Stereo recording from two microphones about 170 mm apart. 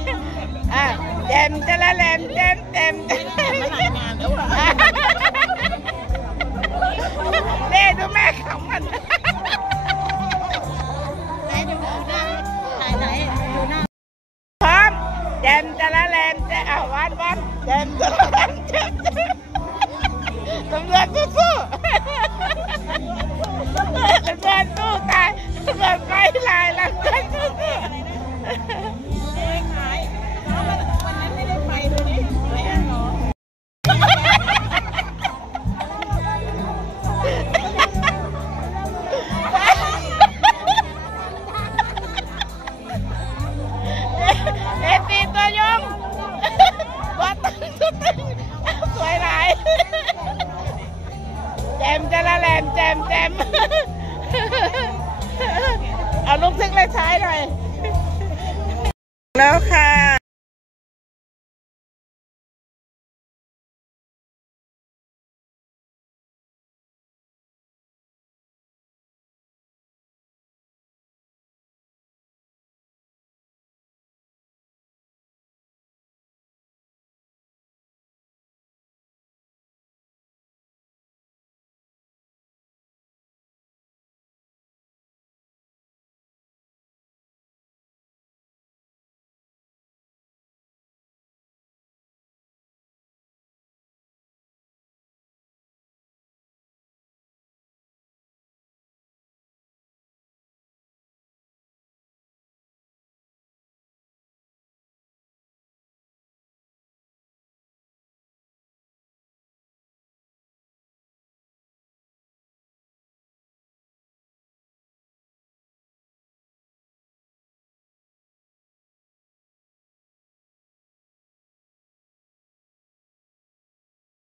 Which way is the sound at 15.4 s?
5° left (ahead or behind).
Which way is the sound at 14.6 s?
10° left (ahead or behind).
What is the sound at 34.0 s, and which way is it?
Music, 5° left (ahead or behind).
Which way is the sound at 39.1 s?
Centre (ahead or behind).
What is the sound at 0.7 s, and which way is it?
Music, 10° left (ahead or behind).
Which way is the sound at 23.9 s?
10° left (ahead or behind).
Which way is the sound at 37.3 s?
Centre (ahead or behind).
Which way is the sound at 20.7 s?
10° left (ahead or behind).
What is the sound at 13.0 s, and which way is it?
Music, 75° left (ahead or behind).